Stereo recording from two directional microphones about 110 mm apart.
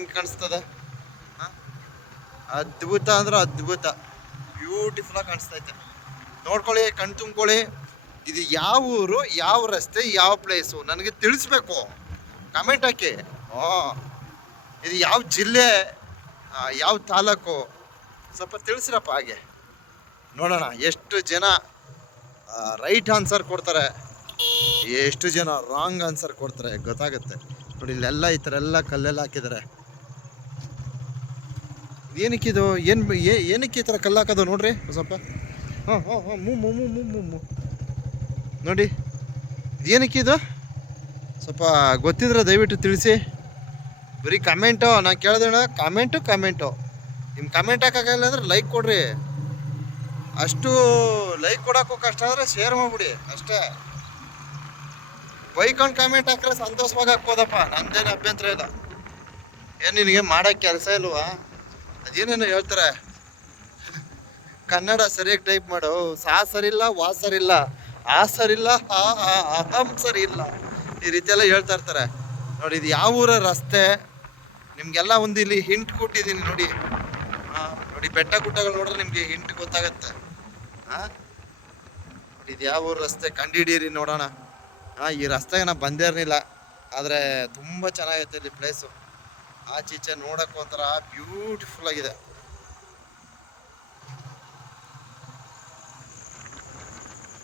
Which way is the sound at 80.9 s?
30° right (ahead or behind).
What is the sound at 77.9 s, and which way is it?
A man's voice, 15° right (ahead or behind).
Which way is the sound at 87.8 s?
25° left (ahead or behind).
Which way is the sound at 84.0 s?
Centre (ahead or behind).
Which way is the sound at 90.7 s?
30° left (ahead or behind).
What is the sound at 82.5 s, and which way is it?
Speech, 45° right (ahead or behind).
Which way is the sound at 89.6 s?
45° left (ahead or behind).